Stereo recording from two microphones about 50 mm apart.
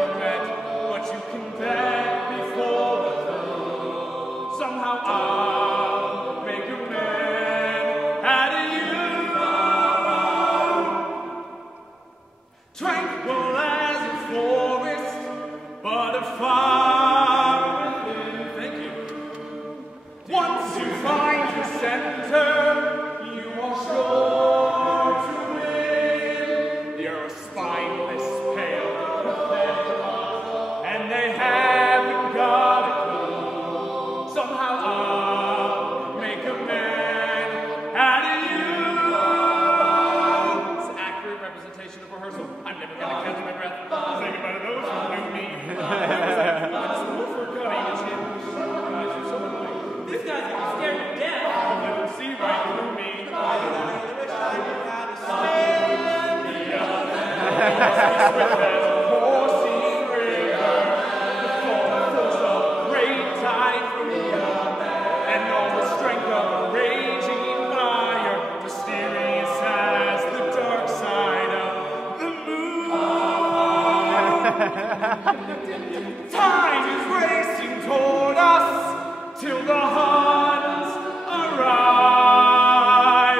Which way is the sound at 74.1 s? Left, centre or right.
Right.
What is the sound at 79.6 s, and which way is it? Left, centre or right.
Music, centre.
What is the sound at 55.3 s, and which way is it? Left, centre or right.
Choir, centre.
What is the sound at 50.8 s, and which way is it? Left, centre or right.
Music, centre.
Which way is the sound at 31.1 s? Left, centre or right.
Centre.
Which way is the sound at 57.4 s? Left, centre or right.
Right.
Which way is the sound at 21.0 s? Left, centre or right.
Centre.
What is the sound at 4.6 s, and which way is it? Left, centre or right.
Music, centre.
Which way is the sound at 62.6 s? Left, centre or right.
Centre.